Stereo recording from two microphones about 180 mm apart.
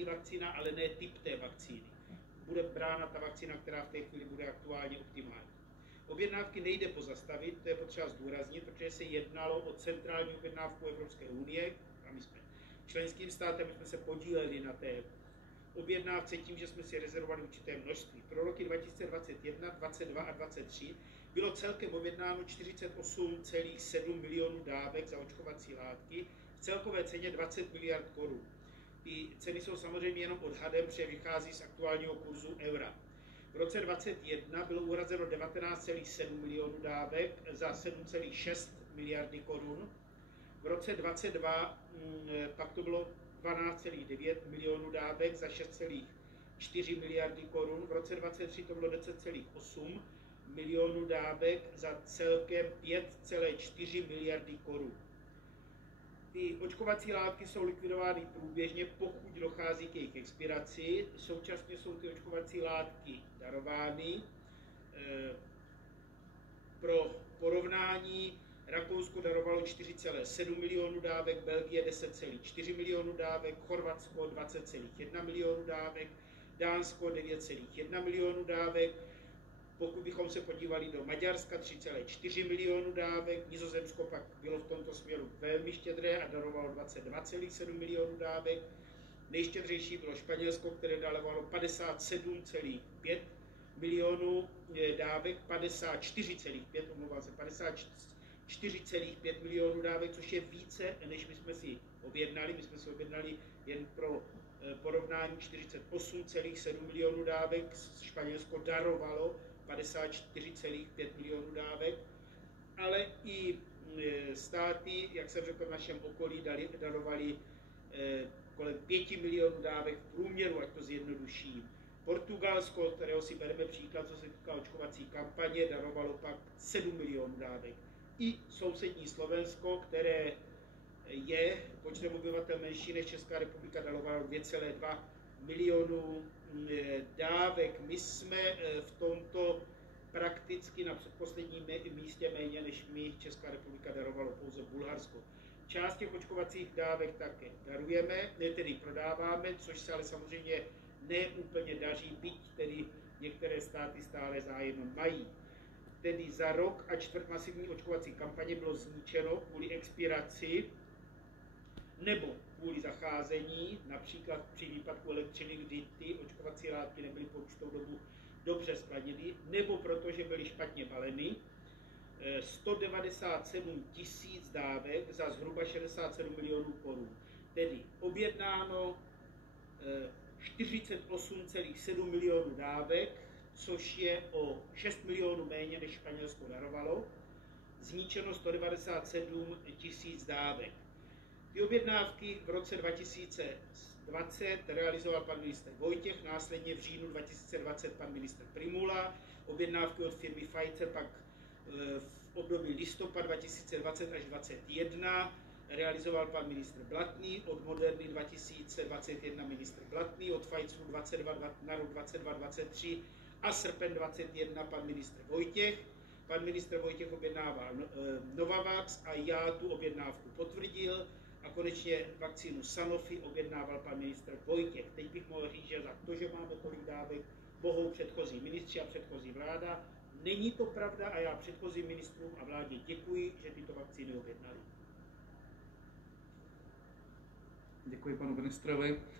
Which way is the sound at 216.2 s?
60° right (ahead or behind).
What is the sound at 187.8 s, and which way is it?
Speech, 60° right (ahead or behind).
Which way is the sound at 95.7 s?
60° right (ahead or behind).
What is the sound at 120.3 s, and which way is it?
A man's voice, 60° right (ahead or behind).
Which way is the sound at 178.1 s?
60° right (ahead or behind).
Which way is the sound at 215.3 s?
60° right (ahead or behind).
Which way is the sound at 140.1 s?
60° right (ahead or behind).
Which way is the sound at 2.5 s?
60° right (ahead or behind).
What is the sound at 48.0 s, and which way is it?
Speech, 60° right (ahead or behind).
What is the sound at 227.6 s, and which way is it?
Speech, 60° right (ahead or behind).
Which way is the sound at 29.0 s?
60° right (ahead or behind).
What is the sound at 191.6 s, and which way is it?
Speech, 60° right (ahead or behind).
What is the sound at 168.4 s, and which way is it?
Speech, 60° right (ahead or behind).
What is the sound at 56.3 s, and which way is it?
Speech, 60° right (ahead or behind).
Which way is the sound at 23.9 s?
60° right (ahead or behind).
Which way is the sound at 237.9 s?
60° right (ahead or behind).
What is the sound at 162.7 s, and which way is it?
Speech, 60° right (ahead or behind).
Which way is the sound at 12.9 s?
60° right (ahead or behind).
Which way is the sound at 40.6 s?
60° right (ahead or behind).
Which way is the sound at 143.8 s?
55° right (ahead or behind).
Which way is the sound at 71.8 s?
60° right (ahead or behind).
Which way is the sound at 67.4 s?
60° right (ahead or behind).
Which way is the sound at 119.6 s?
60° right (ahead or behind).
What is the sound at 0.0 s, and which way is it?
A man's voice, 60° right (ahead or behind).